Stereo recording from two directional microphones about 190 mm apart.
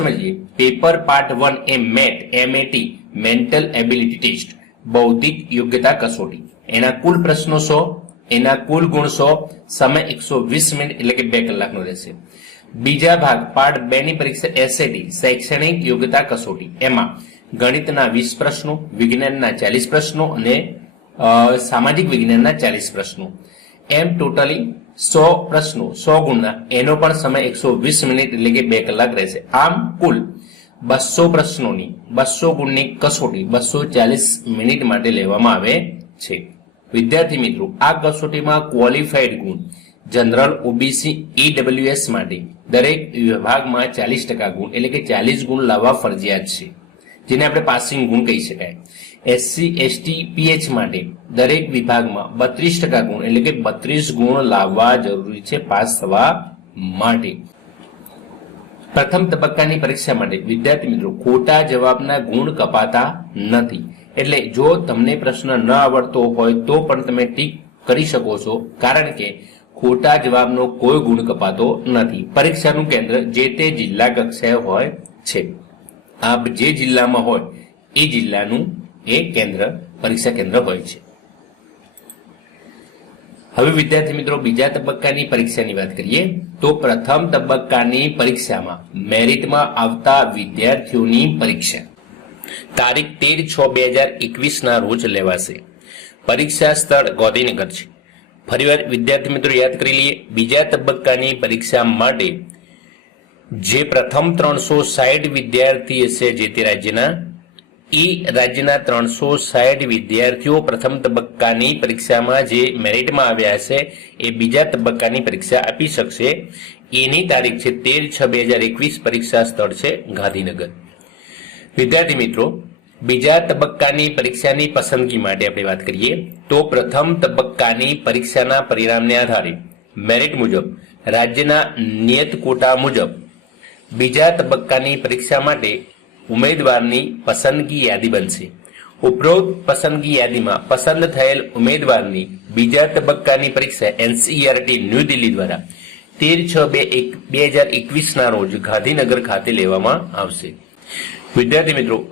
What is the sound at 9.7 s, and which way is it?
Speech, 20° left (ahead or behind).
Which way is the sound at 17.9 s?
20° left (ahead or behind).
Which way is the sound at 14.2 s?
25° left (ahead or behind).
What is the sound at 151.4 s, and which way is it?
A man's voice, 15° left (ahead or behind).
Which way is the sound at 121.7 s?
20° left (ahead or behind).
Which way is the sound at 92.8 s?
25° left (ahead or behind).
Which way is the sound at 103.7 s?
20° left (ahead or behind).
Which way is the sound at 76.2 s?
20° left (ahead or behind).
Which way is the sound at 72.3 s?
20° left (ahead or behind).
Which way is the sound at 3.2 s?
20° left (ahead or behind).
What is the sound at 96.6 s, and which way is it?
A man's voice, 30° left (ahead or behind).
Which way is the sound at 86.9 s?
20° left (ahead or behind).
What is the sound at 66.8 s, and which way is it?
A man's voice, 20° left (ahead or behind).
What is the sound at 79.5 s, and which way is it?
A man's voice, 20° left (ahead or behind).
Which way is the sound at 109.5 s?
25° left (ahead or behind).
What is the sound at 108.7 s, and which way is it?
A man's voice, 20° left (ahead or behind).